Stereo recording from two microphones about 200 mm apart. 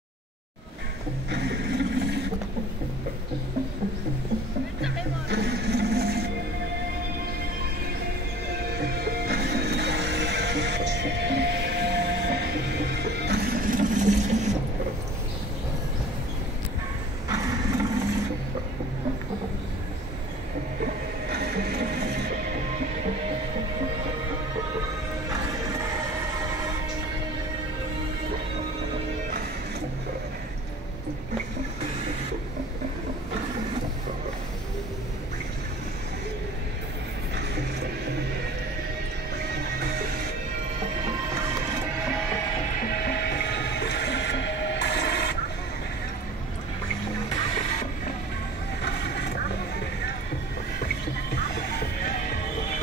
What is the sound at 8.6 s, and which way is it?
Music, 50° right (ahead or behind).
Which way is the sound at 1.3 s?
55° right (ahead or behind).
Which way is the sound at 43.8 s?
60° left (ahead or behind).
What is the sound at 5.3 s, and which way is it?
Vehicle, 55° right (ahead or behind).